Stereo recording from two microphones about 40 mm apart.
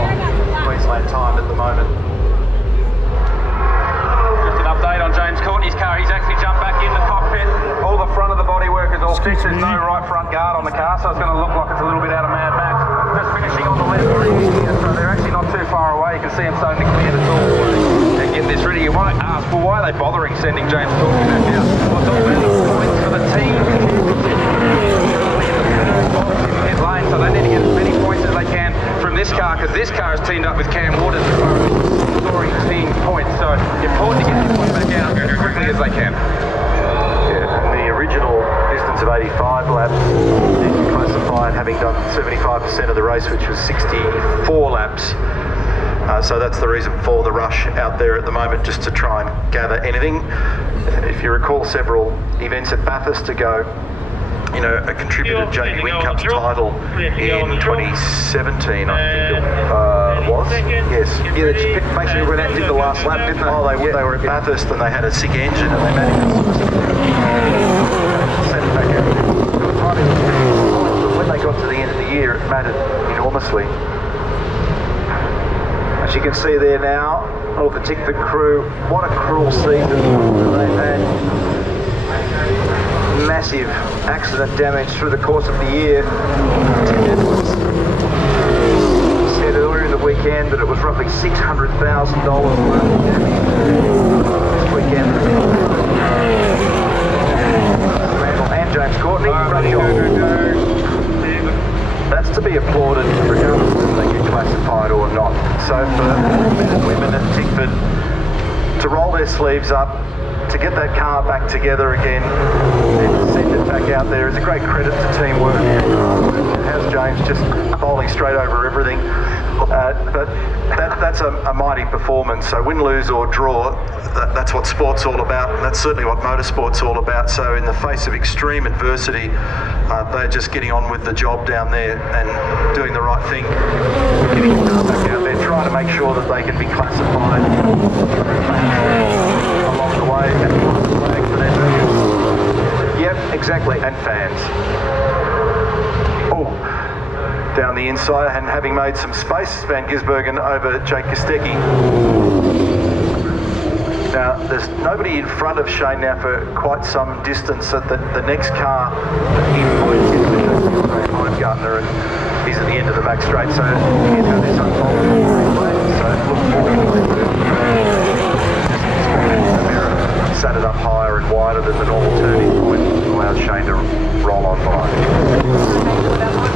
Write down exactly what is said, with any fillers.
Queensland time at the moment. Just an update on James Courtney's car. He's actually jumped back in the cockpit. All the front of the bodywork is all fixed. There's no right front guard on the car, so it's going to look like it's a little bit out of Mad Max. Just finishing on the left here, so they're actually not too far away. You can see them starting to clear the tool and get this ready. You want to ask, well, why are they bothering sending James Courtney back out? Well, it's all about points for the team. So they need to get as many points as they can from this car, because this car is teamed up with Cam Waters as far as scoring team points. So important to get these points back out as quickly as they can. Yeah, and the original distance of eighty-five laps is classified having done seventy-five percent of the race, which was sixty-four laps. Uh, so that's the reason for the rush out there at the moment, just to try and gather anything. If you recall several events at Bathurst ago, you know, a contributed J P Whincups title in twenty seventeen, I think it uh, was. Yes. Yeah, they just basically went out and did the last lap, didn't they? Oh, they, yeah. they were at Bathurst and they had a sick engine and they managed to send it back out. When they got to the end of the year, it mattered enormously. As you can see there now, all the Tickford crew, what a cruel season they've had. Massive accident damage through the course of the year. Said earlier in the weekend that it was roughly six hundred thousand dollars worth of damage this weekend. And James Courtney, great job. That's to be applauded regardless of whether they get classified or not. So for men and women at Tickford to roll their sleeves up, to get that car back together again and to send it back out there is a great credit to teamwork. How's James just bowling straight over everything? Uh, but that, that's a, a mighty performance. So win, lose or draw, that, that's what sport's all about. And that's certainly what motorsport's all about. So in the face of extreme adversity, uh, they're just getting on with the job down there and doing the right thing. Getting the car back out there, trying to make sure that they can be classified along the way and flag for their movement. Yep, exactly, and fans. Oh, down the inside and having made some space, Van Gisbergen over Jake Kostecki. Now, there's nobody in front of Shane now for quite some distance. So the, the next car that he might get is Heimgartner, and he's at the end of the back straight. So here's how this unfolds. So look forward to sat it up higher and wider than the normal turning point, allowed Shane to roll on by.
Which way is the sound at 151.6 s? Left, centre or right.
Right.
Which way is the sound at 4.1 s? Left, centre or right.
Right.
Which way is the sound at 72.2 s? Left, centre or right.
Right.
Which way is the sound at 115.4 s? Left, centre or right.
Right.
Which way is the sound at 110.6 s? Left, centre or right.
Right.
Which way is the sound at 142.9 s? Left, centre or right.
Right.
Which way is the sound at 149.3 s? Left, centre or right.
Right.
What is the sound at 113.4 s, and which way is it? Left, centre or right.
Speech, right.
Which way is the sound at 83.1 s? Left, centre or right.
Right.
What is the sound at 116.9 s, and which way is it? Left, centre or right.
A man's voice, right.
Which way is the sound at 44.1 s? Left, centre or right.
Right.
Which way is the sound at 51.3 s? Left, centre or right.
Right.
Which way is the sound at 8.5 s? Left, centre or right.
Right.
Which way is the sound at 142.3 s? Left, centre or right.
Right.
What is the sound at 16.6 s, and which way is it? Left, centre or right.
Vehicle, right.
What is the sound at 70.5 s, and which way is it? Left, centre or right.
Vehicle, right.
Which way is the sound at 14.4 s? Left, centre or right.
Right.